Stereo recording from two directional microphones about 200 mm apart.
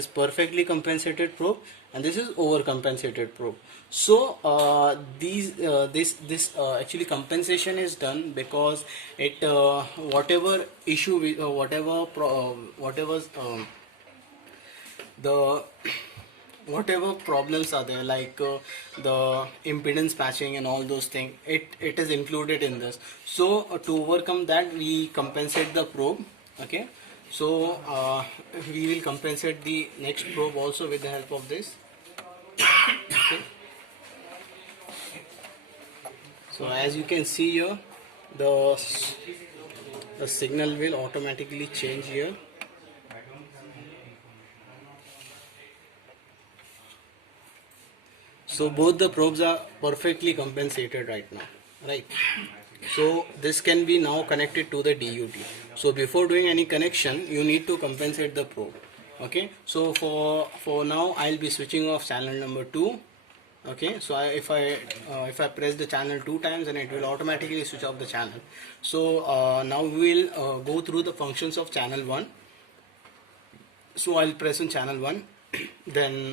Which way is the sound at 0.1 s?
50° left (ahead or behind).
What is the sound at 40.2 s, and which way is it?
Speech, 50° left (ahead or behind).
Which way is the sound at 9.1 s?
55° left (ahead or behind).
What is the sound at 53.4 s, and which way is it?
Speech, 55° left (ahead or behind).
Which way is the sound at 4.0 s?
45° left (ahead or behind).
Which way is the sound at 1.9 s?
45° left (ahead or behind).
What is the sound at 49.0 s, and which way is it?
Speech, 50° left (ahead or behind).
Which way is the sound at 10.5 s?
45° left (ahead or behind).